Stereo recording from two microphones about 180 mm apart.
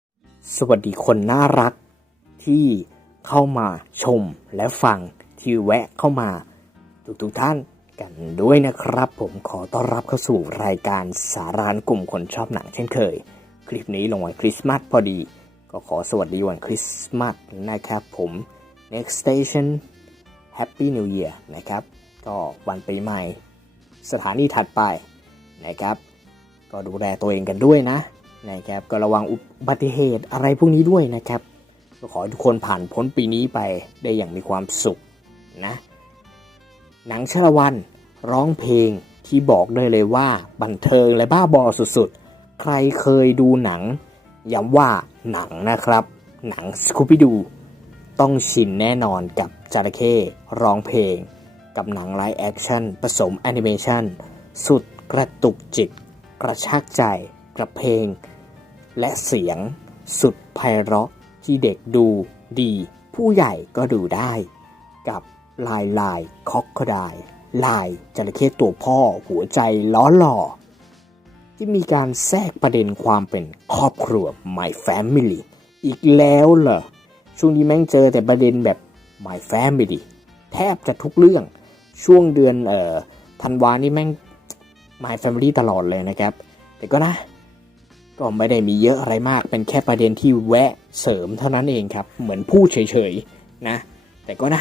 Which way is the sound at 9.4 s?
15° left (ahead or behind).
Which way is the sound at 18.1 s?
5° left (ahead or behind).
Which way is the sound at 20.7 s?
15° left (ahead or behind).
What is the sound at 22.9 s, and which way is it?
Speech, 20° left (ahead or behind).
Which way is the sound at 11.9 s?
5° left (ahead or behind).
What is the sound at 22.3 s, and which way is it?
Speech, centre (ahead or behind).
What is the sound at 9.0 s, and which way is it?
Speech, centre (ahead or behind).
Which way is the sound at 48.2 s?
15° left (ahead or behind).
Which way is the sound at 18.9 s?
20° left (ahead or behind).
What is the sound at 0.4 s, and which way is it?
Speech, 15° left (ahead or behind).